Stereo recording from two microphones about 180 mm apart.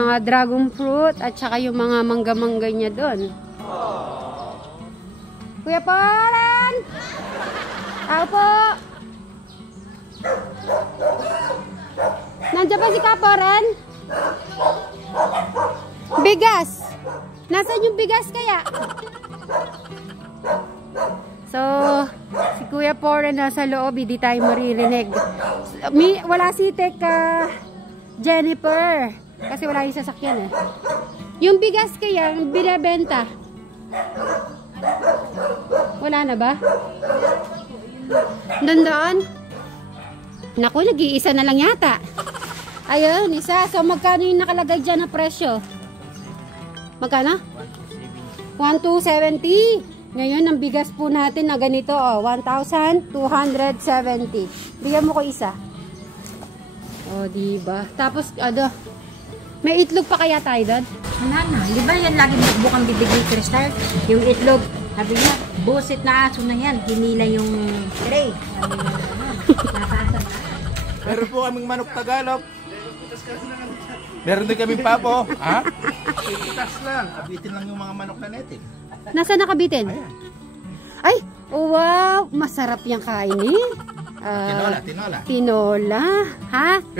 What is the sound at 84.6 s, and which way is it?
Speech, 55° right (ahead or behind).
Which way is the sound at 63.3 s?
75° right (ahead or behind).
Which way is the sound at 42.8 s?
20° right (ahead or behind).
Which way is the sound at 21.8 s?
5° right (ahead or behind).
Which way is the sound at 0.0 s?
10° left (ahead or behind).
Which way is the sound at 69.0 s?
25° right (ahead or behind).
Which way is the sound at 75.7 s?
20° right (ahead or behind).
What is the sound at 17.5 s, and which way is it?
A woman's voice, 10° right (ahead or behind).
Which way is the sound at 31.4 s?
30° right (ahead or behind).